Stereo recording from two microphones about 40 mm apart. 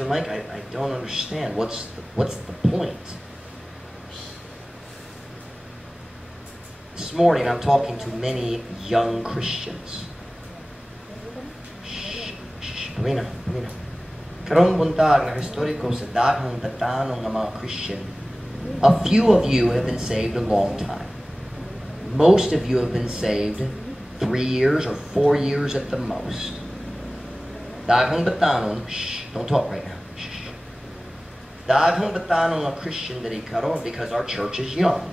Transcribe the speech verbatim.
Mike, I, I don't understand. What's the, what's the point? This morning I'm talking to many young Christians. Shh, shh, Paulina, Paulina. Karong buntag nakahistory ko sa daghang tatanong ng mga Christian. A few of you have been saved a long time. Most of you have been saved three years or four years at the most. Daghang batanon, shh, don't talk right now. Shh. Daghang batanon ng Christian that karon because our church is young.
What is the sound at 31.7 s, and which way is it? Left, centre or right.
A man's voice, centre.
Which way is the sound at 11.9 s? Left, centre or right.
Centre.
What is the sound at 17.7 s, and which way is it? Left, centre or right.
A man's voice, centre.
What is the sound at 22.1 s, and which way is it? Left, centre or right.
A man's voice, centre.